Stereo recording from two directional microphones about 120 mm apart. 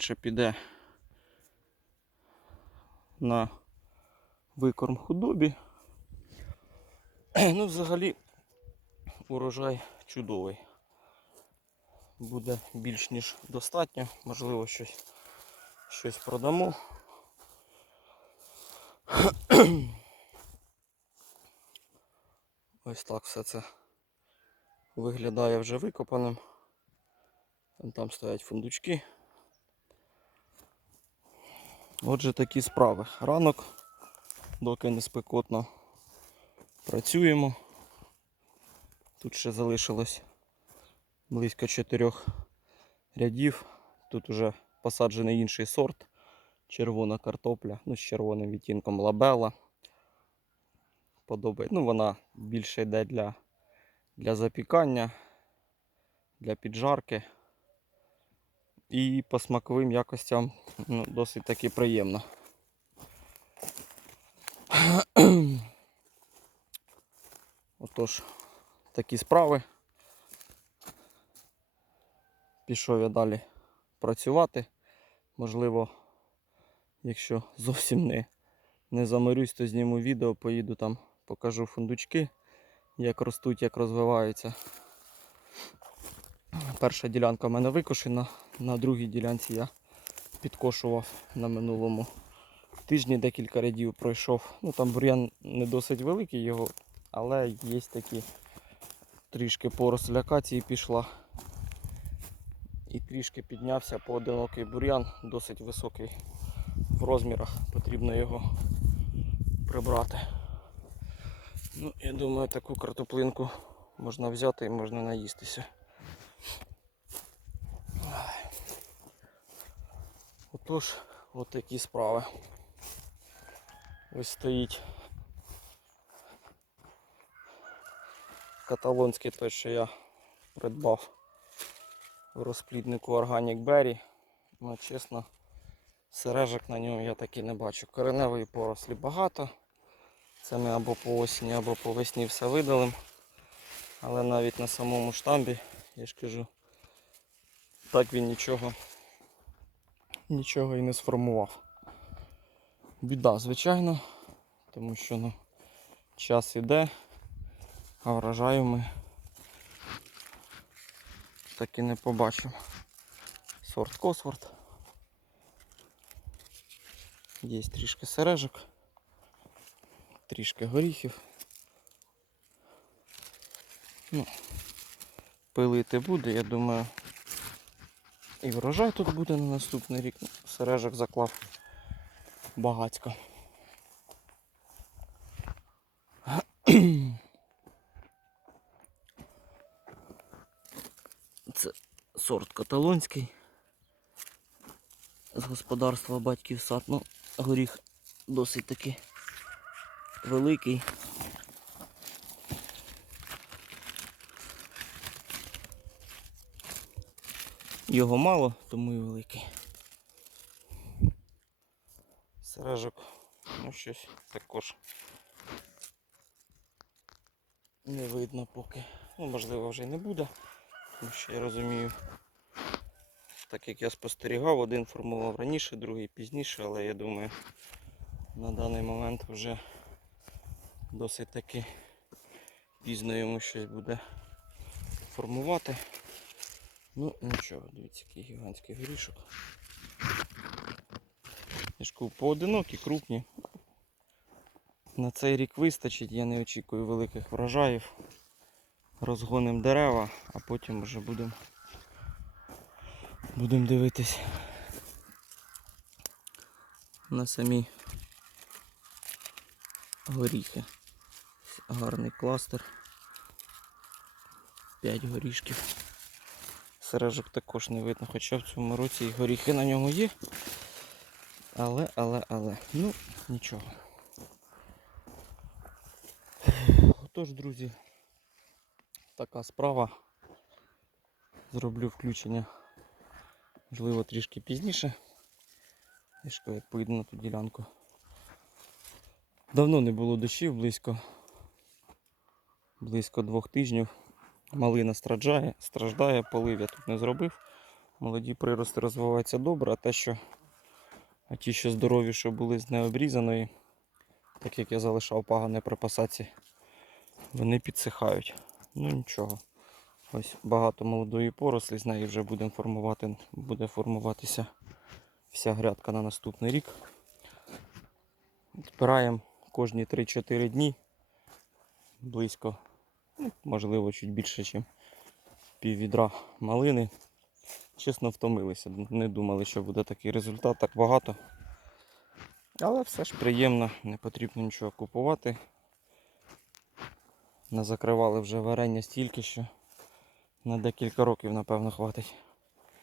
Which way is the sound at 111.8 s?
70° right (ahead or behind).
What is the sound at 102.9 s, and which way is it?
Speech, 25° right (ahead or behind).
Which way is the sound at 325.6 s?
40° right (ahead or behind).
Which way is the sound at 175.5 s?
50° right (ahead or behind).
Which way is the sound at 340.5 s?
65° right (ahead or behind).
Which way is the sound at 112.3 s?
35° right (ahead or behind).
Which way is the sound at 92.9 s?
30° right (ahead or behind).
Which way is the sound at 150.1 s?
65° right (ahead or behind).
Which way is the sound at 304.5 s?
40° right (ahead or behind).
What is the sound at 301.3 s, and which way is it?
Speech, 60° right (ahead or behind).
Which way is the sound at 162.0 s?
35° right (ahead or behind).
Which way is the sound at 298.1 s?
35° right (ahead or behind).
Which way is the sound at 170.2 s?
55° right (ahead or behind).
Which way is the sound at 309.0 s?
50° right (ahead or behind).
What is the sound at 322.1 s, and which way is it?
Speech, 40° right (ahead or behind).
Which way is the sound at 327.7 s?
50° right (ahead or behind).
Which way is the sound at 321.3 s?
60° left (ahead or behind).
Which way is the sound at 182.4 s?
60° left (ahead or behind).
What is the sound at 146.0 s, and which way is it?
Speech, 65° right (ahead or behind).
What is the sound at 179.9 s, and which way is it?
Speech, 50° right (ahead or behind).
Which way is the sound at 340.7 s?
40° right (ahead or behind).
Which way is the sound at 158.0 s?
45° right (ahead or behind).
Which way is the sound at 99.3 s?
30° right (ahead or behind).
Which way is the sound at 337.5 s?
40° right (ahead or behind).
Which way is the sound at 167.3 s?
30° right (ahead or behind).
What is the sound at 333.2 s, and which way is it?
Speech, 65° right (ahead or behind).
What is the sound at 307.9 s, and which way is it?
Speech, 55° right (ahead or behind).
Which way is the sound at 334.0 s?
50° right (ahead or behind).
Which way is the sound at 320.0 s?
30° right (ahead or behind).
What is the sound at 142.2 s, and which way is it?
Speech, 55° right (ahead or behind).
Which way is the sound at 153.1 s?
45° right (ahead or behind).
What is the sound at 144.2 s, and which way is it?
Speech, 60° right (ahead or behind).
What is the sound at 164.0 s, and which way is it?
Speech, 35° right (ahead or behind).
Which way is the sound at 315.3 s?
30° right (ahead or behind).